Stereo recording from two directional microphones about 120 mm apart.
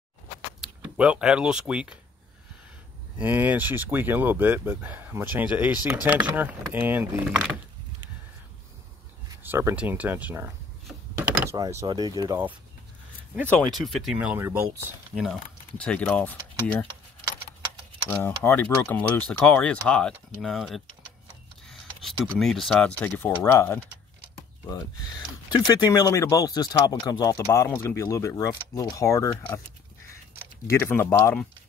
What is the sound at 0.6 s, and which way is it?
Speech, 10° right (ahead or behind).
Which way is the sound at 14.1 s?
15° right (ahead or behind).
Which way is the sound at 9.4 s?
20° right (ahead or behind).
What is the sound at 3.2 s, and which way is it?
Speech, 15° right (ahead or behind).